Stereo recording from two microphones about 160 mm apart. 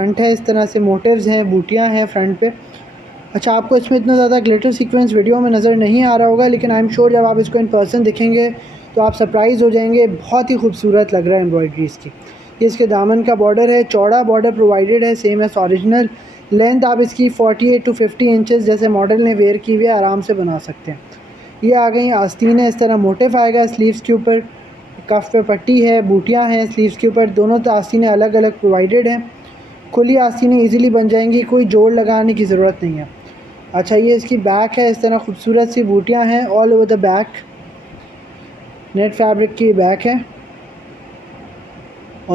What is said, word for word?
Front है, इस तरह से मोटिव्स हैं, बूटियाँ हैं फ्रंट पे। अच्छा, आपको इसमें इतना ज़्यादा ग्लिटर सीक्वेंस वीडियो में नज़र नहीं आ रहा होगा, लेकिन आई एम श्योर जब आप इसको इन पर्सन दिखेंगे तो आप सरप्राइज़ हो जाएंगे। बहुत ही खूबसूरत लग रहा है एम्ब्रॉयडरी इसकी। ये इसके दामन का बॉर्डर है, चौड़ा बॉर्डर प्रोवाइडेड है, सेम एस ओरिजिनल। लेंथ आप इसकी अड़तालीस टू पचास इंचेस जैसे मॉडल ने वेयर की हुई है आराम से बना सकते हैं। ये आ गई आस्तीन है, इस तरह मोटिव आएगा स्लीव्स के ऊपर, कफ पे पट्टी है, बूटियाँ हैं स्लीव्स के ऊपर। दोनों आस्तीनें अलग अलग प्रोवाइडेड हैं, खुली आस्तीनें ईज़िली बन जाएंगी, कोई जोड़ लगाने की ज़रूरत नहीं है। अच्छा, ये इसकी बैक है, इस तरह खूबसूरत सी बूटियाँ हैं all over the back. Net fabric की बैक है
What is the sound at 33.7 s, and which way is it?
A woman's voice, 25° right (ahead or behind).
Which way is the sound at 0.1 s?
25° right (ahead or behind).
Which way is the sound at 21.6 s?
25° right (ahead or behind).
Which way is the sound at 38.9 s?
35° right (ahead or behind).